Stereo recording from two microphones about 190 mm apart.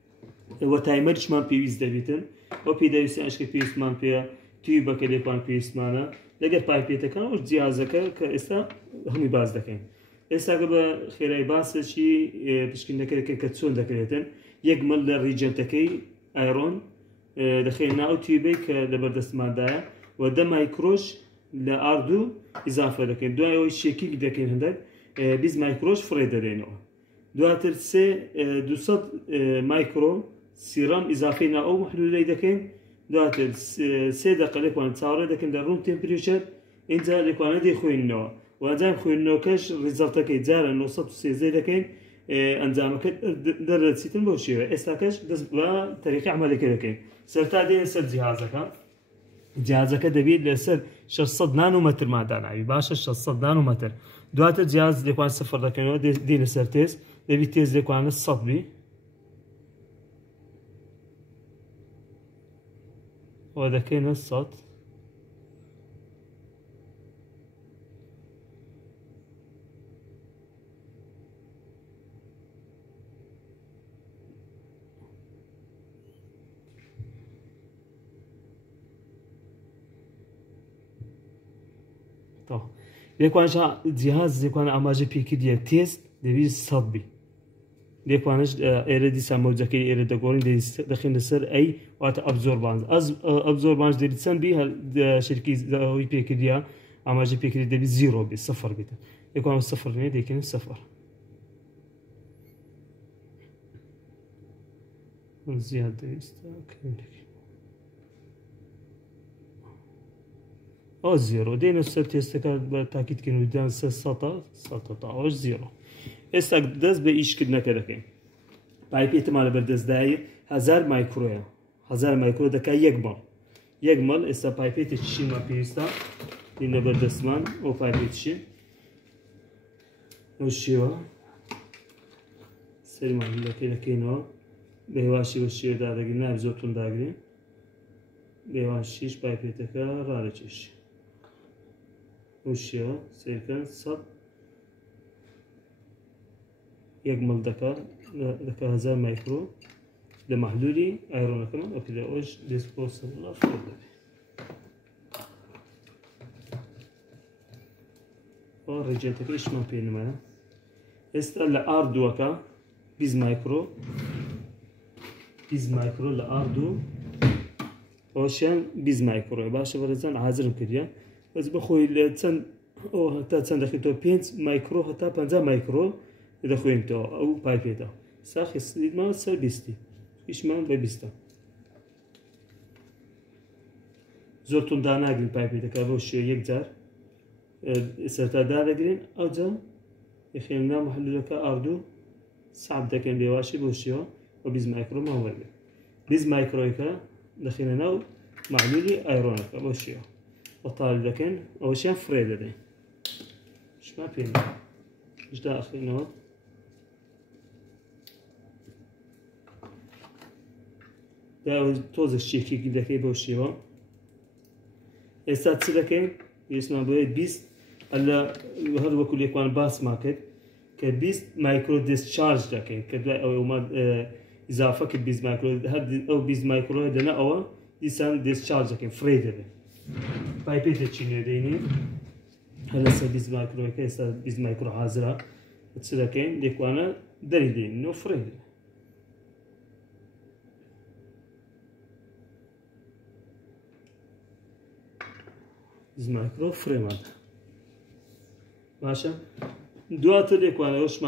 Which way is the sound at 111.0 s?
45° right (ahead or behind).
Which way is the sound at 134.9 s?
35° right (ahead or behind).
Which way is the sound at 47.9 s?
35° right (ahead or behind).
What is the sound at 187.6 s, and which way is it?
Speech, 40° right (ahead or behind).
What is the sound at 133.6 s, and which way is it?
A man's voice, 30° right (ahead or behind).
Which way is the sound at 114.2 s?
40° right (ahead or behind).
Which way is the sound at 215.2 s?
40° right (ahead or behind).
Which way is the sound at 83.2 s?
45° right (ahead or behind).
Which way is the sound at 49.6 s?
35° right (ahead or behind).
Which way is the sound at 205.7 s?
30° right (ahead or behind).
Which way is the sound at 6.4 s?
40° right (ahead or behind).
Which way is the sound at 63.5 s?
35° right (ahead or behind).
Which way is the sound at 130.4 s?
35° right (ahead or behind).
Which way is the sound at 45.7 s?
40° right (ahead or behind).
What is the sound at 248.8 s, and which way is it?
Speech, 35° right (ahead or behind).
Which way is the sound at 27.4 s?
40° right (ahead or behind).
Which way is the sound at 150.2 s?
35° right (ahead or behind).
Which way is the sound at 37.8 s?
35° right (ahead or behind).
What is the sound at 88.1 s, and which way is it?
Speech, 45° right (ahead or behind).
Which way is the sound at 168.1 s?
50° right (ahead or behind).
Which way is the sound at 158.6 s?
35° right (ahead or behind).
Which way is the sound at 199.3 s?
35° right (ahead or behind).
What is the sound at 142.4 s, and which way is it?
A man's voice, 35° right (ahead or behind).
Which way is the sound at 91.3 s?
40° right (ahead or behind).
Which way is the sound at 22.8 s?
40° right (ahead or behind).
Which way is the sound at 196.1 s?
35° right (ahead or behind).